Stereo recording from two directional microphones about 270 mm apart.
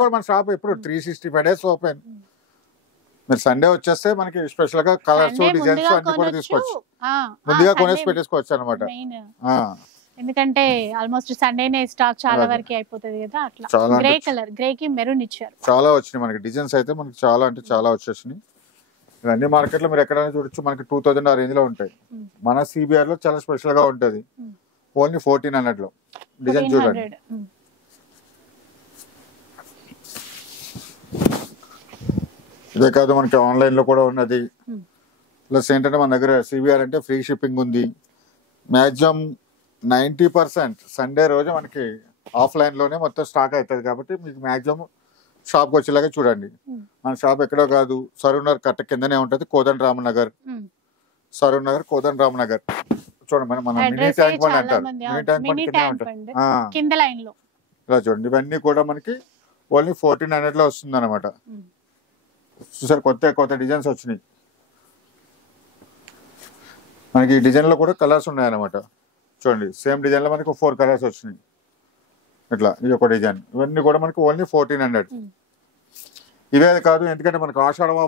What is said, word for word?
మన షాప్ ఎప్పుడు three sixty five days open. మీరు సండే వచ్చేస్తే మనకి స్పెషల్ గా కలర్స్ డిజైన్స్ అన్ని కూడా తీసుకోవచ్చు, ముందుగా కొనేసి పెట్టేసుకోవచ్చు అనమాట. ఎందుకంటే ఆల్మోస్ట్ సండేనే స్టాక్ చాలా వరకు అయిపోతుంది కదా. అట్లా గ్రే కలర్, గ్రే కి మెరూన్ ఇచ్చారు. చాలా వచ్చినాయి మనకి డిజైన్స్ అయితే, మనకి చాలా అంటే చాలా వచ్చేసినాయి. ఇవన్నీ మార్కెట్ లో మీరు ఎక్కడైనా చూడొచ్చు, మనకి టూ థౌసండ్ ఆ రేంజ్ లో ఉంటాయి. మన సిబిఆర్ లో చాలా స్పెషల్ గా ఉంటది, ఓన్లీ ఫోర్టీన్ హండ్రెడ్ లో. డిజైన్ చూడండి, ఇదే కాదు మనకి ఆన్లైన్ లో కూడా ఉన్నది. ప్లస్ ఏంటంటే మన దగ్గర సిబిఆర్ అంటే ఫ్రీ షిప్పింగ్ ఉంది. మ్యాక్సిమం నైన్టీ పర్సెంట్ సండే రోజు మనకి ఆఫ్లైన్ లోనే మొత్తం స్టాక్ అవుతుంది. కాబట్టి మీకు మ్యాక్సిమం షాప్కి వచ్చేలాగా చూడండి. మన షాప్ ఎక్కడో కాదు, సరూర్ నగర్ కట్ట కిందనే ఉంటది, కోదండ రామనగర్. సరూర్ నగర్ కోదండ రామనగర్ చూడండి, మన మన మినీ ట్యాంక్ బండ్ అంటారు, మినీ ట్యాంక్ బండ్ కింద ఉంటుంది కింద లైన్ లో. ఇలా చూడండి, ఇవన్నీ కూడా మనకి ఓన్లీ ఫోర్టీన్ హండ్రెడ్ లో వస్తుంది అనమాట. చూసారు, కొత్త కొత్త డిజైన్స్ వచ్చినాయి మనకి. ఈ డిజైన్ లో కూడా కలర్స్ ఉన్నాయి అనమాట. చూడండి, సేమ్ డిజైన్ లో మనకి ఫోర్ కలర్స్ వచ్చినాయి. ఇట్లా ఇది ఒక డిజైన్. ఇవన్నీ కూడా మనకి ఓన్లీ ఫోర్టీన్ హండ్రెడ్. ఇవే కాదు, ఎందుకంటే మనకు ఆషాఢ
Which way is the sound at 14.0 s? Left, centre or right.
Centre.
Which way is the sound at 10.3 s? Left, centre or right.
Centre.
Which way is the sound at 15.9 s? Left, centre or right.
Centre.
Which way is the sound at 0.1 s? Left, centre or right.
Centre.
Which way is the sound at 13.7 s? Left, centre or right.
Centre.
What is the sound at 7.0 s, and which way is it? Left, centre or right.
A woman's voice, centre.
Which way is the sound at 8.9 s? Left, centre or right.
Centre.